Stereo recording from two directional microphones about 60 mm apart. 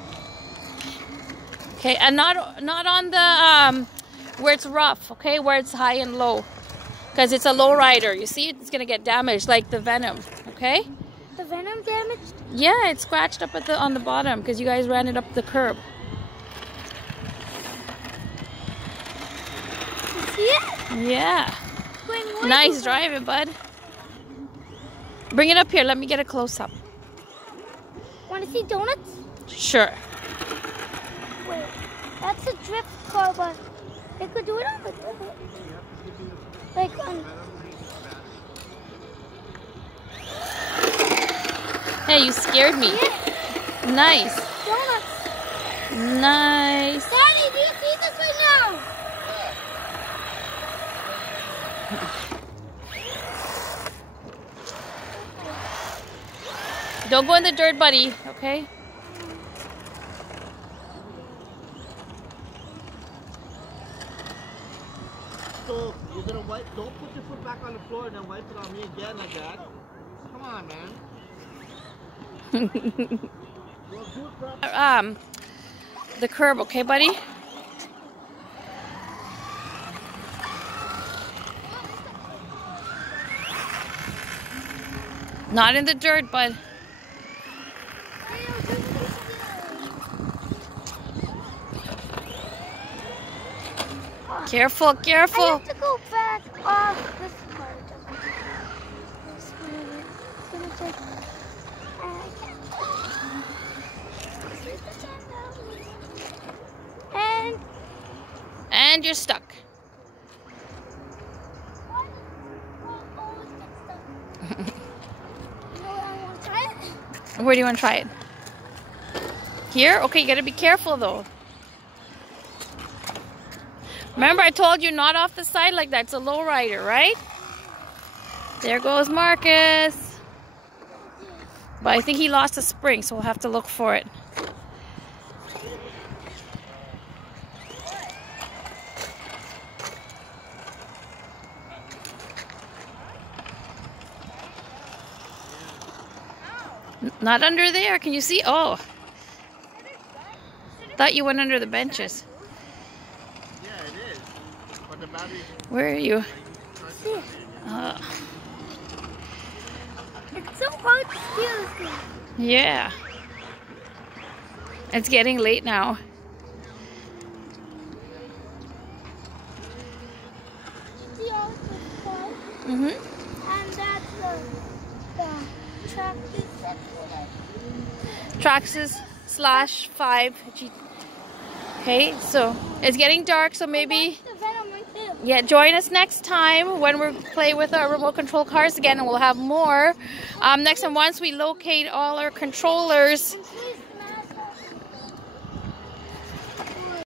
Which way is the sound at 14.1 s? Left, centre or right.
Centre.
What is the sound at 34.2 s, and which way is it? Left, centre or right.
Speech, right.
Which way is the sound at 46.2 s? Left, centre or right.
Right.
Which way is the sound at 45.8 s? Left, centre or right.
Left.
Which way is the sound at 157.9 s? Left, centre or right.
Left.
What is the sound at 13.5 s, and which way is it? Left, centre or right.
Speech, left.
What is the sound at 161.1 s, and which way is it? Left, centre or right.
Speech, right.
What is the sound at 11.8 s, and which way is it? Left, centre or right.
Speech, right.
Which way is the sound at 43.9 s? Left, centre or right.
Centre.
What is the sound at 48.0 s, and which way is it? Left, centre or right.
A child's voice, left.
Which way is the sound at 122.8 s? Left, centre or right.
Left.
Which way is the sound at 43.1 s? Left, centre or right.
Right.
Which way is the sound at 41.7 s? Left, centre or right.
Left.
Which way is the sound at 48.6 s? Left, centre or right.
Left.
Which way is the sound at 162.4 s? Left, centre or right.
Centre.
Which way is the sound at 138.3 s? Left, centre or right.
Left.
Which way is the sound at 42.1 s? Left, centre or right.
Centre.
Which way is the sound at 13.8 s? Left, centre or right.
Left.